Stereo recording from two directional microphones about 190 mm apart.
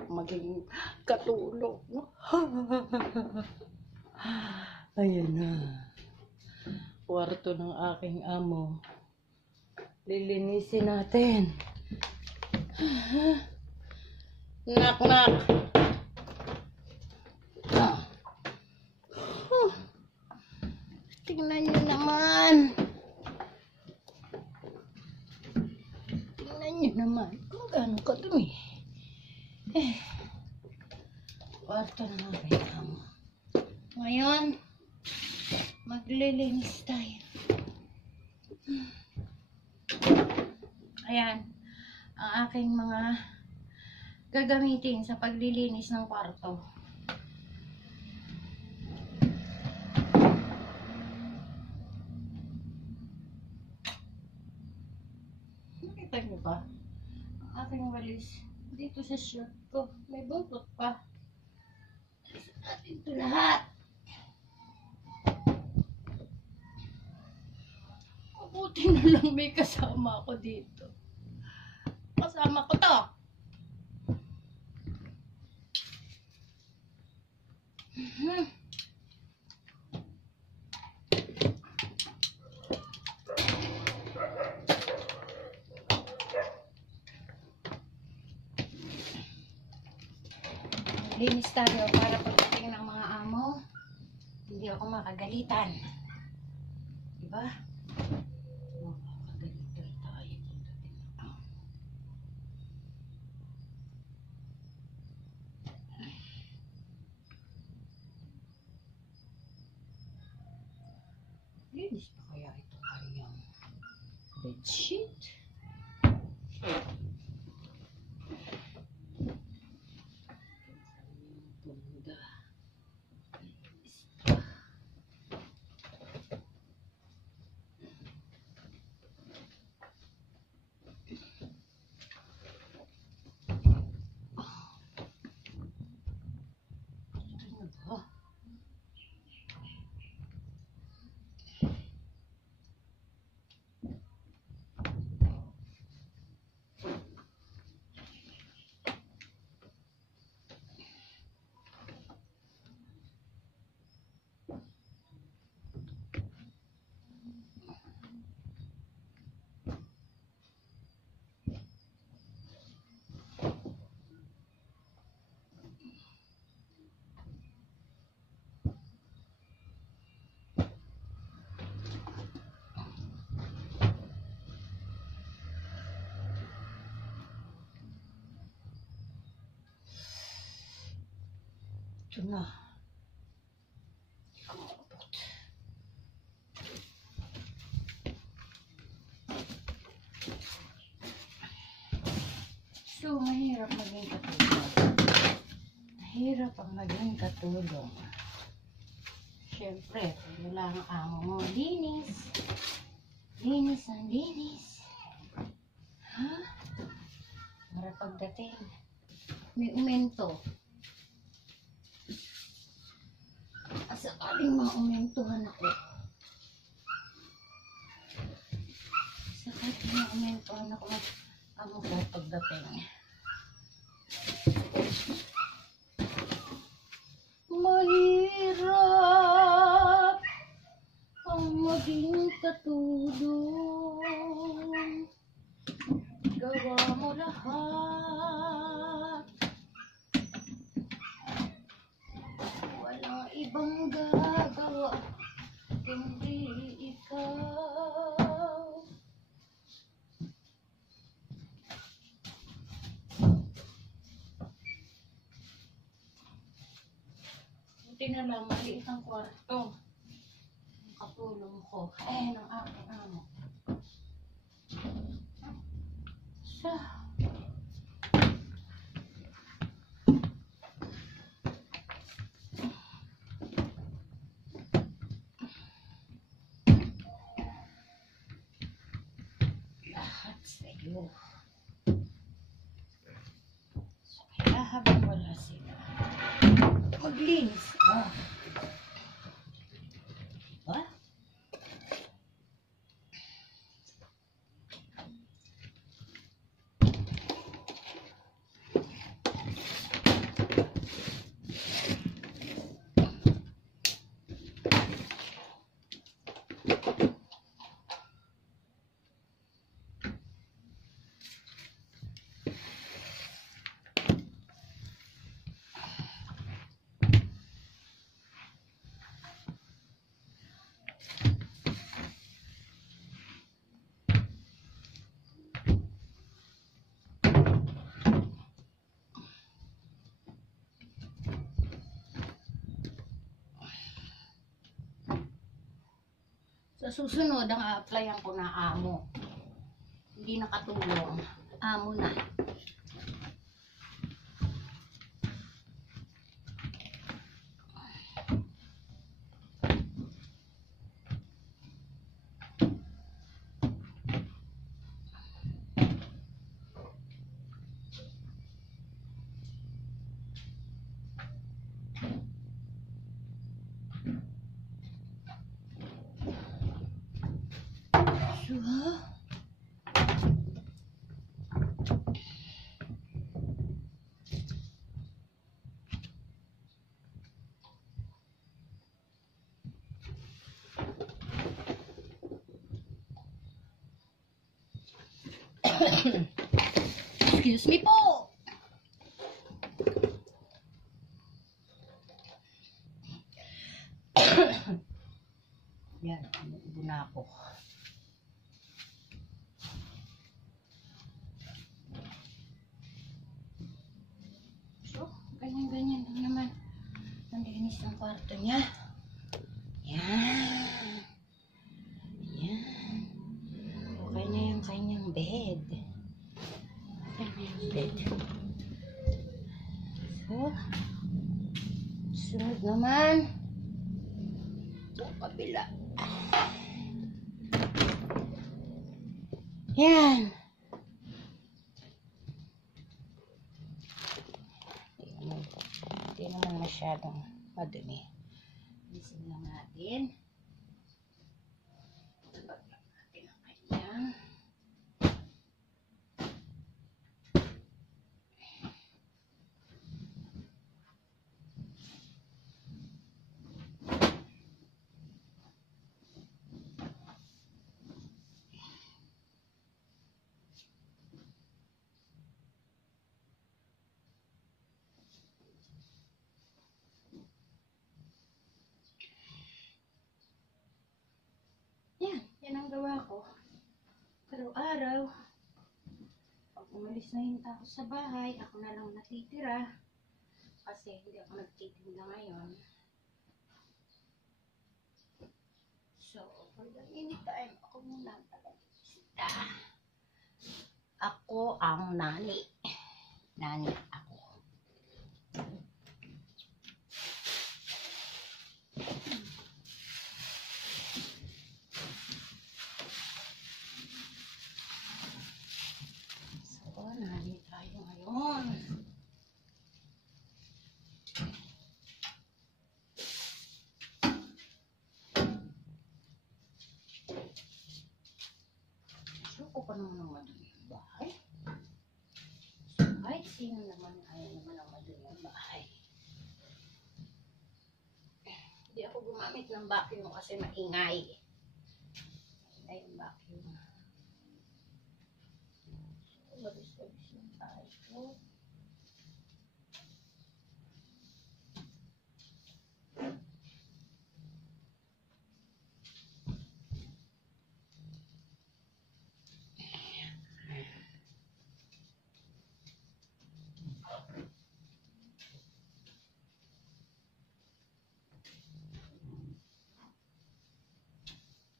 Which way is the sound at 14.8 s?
25° left (ahead or behind).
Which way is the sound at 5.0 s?
15° right (ahead or behind).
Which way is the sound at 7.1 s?
25° right (ahead or behind).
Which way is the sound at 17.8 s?
30° left (ahead or behind).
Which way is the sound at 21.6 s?
25° left (ahead or behind).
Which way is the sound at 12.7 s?
30° left (ahead or behind).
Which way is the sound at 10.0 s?
15° right (ahead or behind).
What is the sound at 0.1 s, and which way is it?
Speech, 15° right (ahead or behind).